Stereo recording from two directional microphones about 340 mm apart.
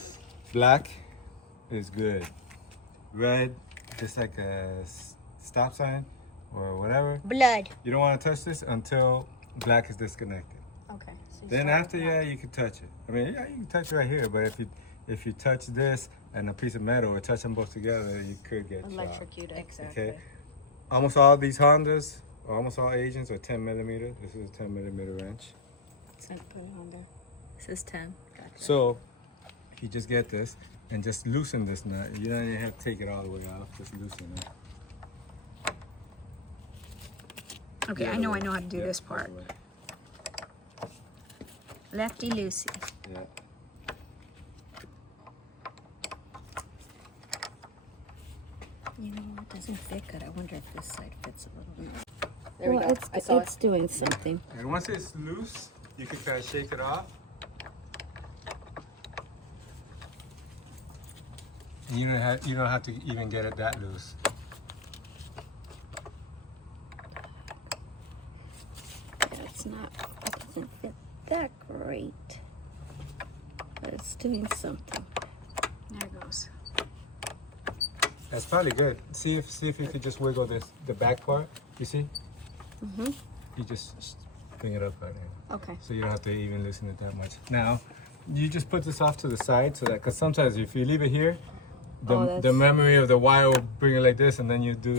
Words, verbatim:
Black is good. Red, just like a stop sign or whatever. Blood. You don't want to touch this until black is disconnected. Okay. So then after, black. yeah, you can touch it. I mean, yeah, you can touch it right here, but if you if you touch this and a piece of metal or touch them both together, you could get electrocuted. Exactly. Okay. Almost all these Hondas, or almost all Asians, are ten millimeter. This is a ten millimeter wrench. Put it on there. This is ten. Gotcha. So you just get this and just loosen this nut. You don't even have to take it all the way off. Just loosen it. Okay, I know I know how to do yeah, this part. Lefty loosey. Yeah. You know, it doesn't fit good. I wonder if this side fits a little bit. There well, we go. It's, I saw it's it. doing something. And once it's loose, you can kind of shake it off. And you don't have you don't have to even get it that loose. It's not. It doesn't fit that great, but it's doing something. There it goes. That's probably good. See if see if you could just wiggle this the back part. You see? Mhm. You just bring it up right here. Okay. So you don't have to even loosen it that much. Now, you just put this off to the side so that because sometimes if you leave it here, the oh, the memory of the wire will bring it like this, and then you do.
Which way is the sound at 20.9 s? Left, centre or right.
Left.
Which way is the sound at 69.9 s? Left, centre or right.
Centre.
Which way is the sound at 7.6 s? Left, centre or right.
Left.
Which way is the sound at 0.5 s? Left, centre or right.
Centre.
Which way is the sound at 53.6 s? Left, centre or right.
Right.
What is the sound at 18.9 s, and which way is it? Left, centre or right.
Speech, centre.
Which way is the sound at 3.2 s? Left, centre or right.
Left.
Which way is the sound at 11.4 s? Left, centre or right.
Left.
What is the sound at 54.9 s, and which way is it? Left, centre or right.
Speech, centre.